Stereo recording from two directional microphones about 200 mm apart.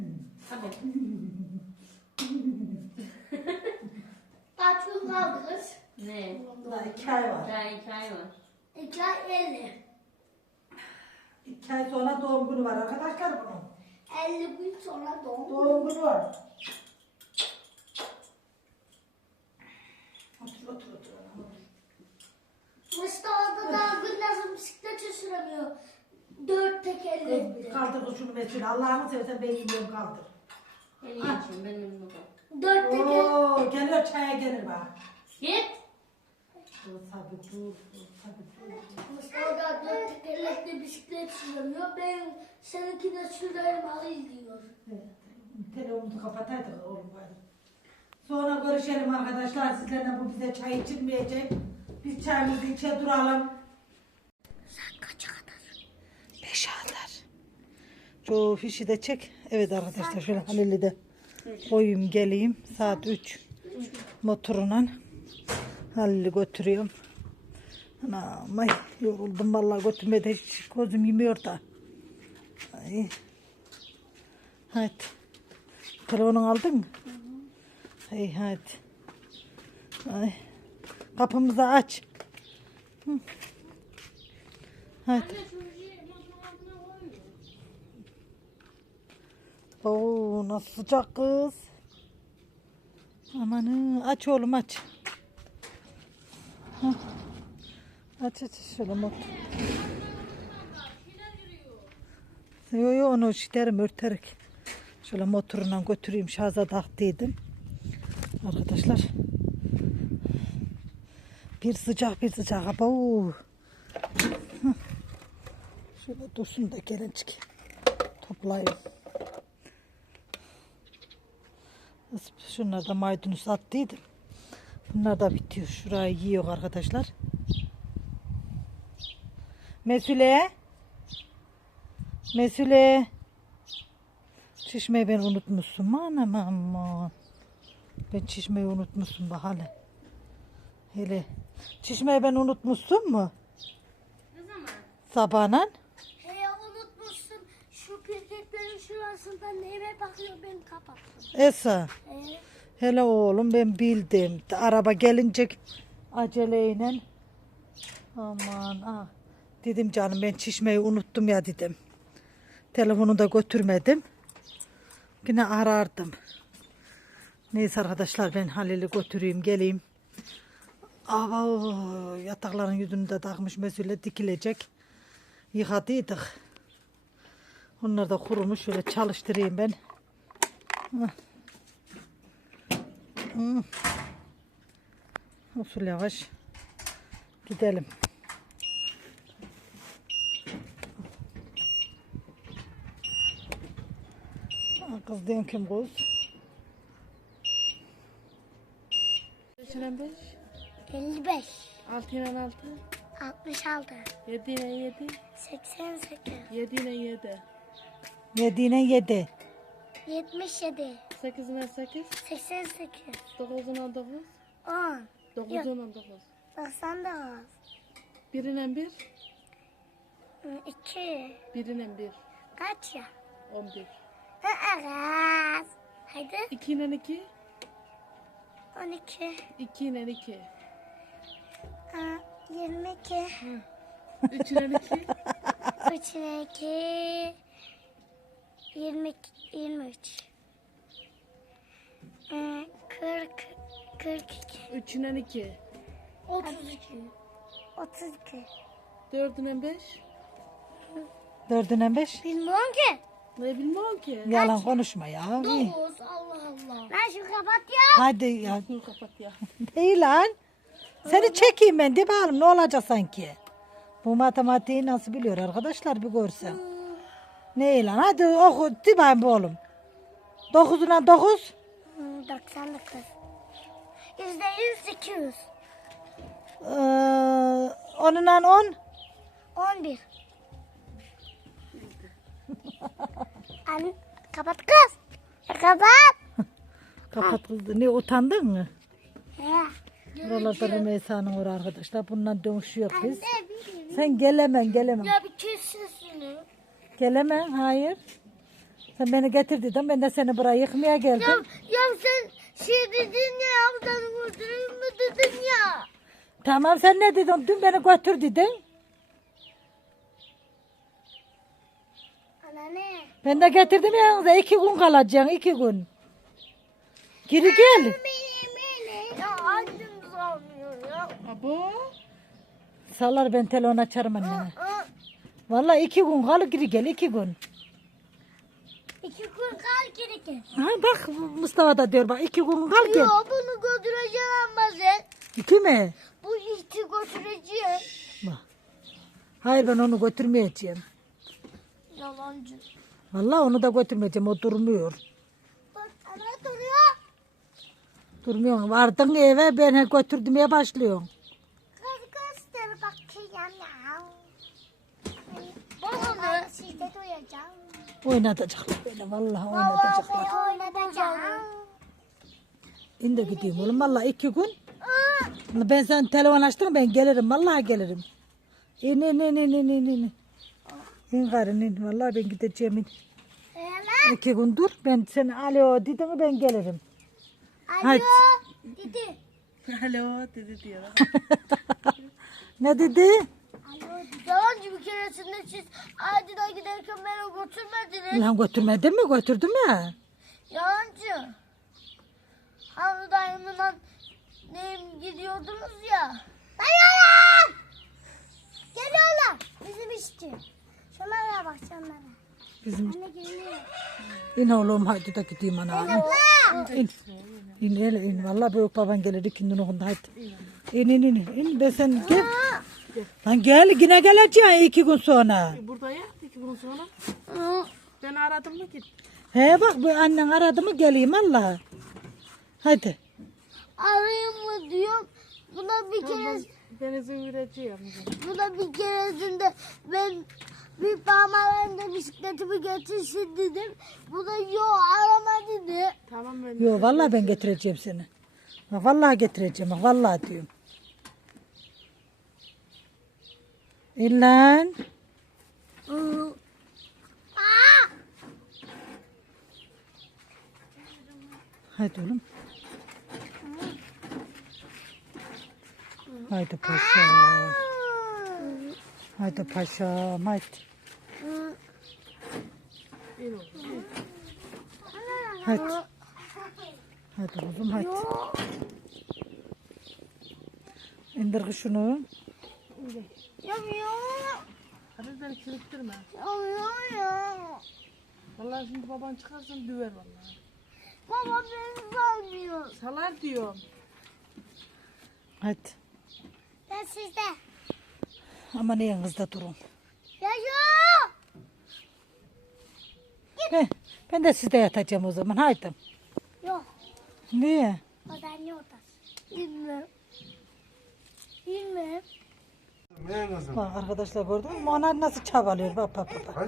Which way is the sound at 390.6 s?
5° right (ahead or behind).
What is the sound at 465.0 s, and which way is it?
Cat, 10° right (ahead or behind).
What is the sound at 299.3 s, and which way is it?
A woman's voice, 10° right (ahead or behind).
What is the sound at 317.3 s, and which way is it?
A woman's voice, 5° right (ahead or behind).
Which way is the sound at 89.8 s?
15° left (ahead or behind).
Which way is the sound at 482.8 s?
20° right (ahead or behind).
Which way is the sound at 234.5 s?
10° right (ahead or behind).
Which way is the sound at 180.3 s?
Centre (ahead or behind).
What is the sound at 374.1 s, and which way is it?
Speech, 15° right (ahead or behind).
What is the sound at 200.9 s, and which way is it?
A child's voice, 5° right (ahead or behind).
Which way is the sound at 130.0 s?
10° left (ahead or behind).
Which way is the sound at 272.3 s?
10° left (ahead or behind).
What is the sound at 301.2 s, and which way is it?
A child's voice, 5° left (ahead or behind).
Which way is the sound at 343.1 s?
15° right (ahead or behind).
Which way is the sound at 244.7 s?
50° right (ahead or behind).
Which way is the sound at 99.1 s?
45° right (ahead or behind).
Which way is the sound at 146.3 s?
55° left (ahead or behind).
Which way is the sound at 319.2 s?
5° left (ahead or behind).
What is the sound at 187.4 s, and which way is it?
Speech, 5° left (ahead or behind).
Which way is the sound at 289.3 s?
60° left (ahead or behind).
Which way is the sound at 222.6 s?
10° right (ahead or behind).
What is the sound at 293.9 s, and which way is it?
Speech, 10° right (ahead or behind).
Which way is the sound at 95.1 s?
10° left (ahead or behind).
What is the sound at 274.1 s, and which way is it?
Speech, centre (ahead or behind).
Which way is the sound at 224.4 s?
10° right (ahead or behind).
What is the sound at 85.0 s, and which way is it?
Speech, centre (ahead or behind).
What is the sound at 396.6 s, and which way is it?
Screaming, 15° right (ahead or behind).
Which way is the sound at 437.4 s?
30° right (ahead or behind).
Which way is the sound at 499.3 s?
15° left (ahead or behind).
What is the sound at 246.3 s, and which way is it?
A woman's voice, 60° right (ahead or behind).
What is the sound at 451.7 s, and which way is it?
Speech, 20° right (ahead or behind).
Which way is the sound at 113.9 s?
Centre (ahead or behind).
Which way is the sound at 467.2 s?
15° right (ahead or behind).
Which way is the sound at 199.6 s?
45° right (ahead or behind).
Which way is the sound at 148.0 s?
30° left (ahead or behind).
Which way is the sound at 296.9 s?
10° right (ahead or behind).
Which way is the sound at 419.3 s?
25° right (ahead or behind).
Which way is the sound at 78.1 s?
5° left (ahead or behind).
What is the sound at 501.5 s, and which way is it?
Speech, 5° left (ahead or behind).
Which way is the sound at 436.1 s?
35° right (ahead or behind).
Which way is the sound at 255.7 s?
55° right (ahead or behind).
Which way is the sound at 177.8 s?
5° right (ahead or behind).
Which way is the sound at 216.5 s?
15° right (ahead or behind).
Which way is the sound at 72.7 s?
15° left (ahead or behind).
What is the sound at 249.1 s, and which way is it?
Speech, 50° right (ahead or behind).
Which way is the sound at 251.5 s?
Centre (ahead or behind).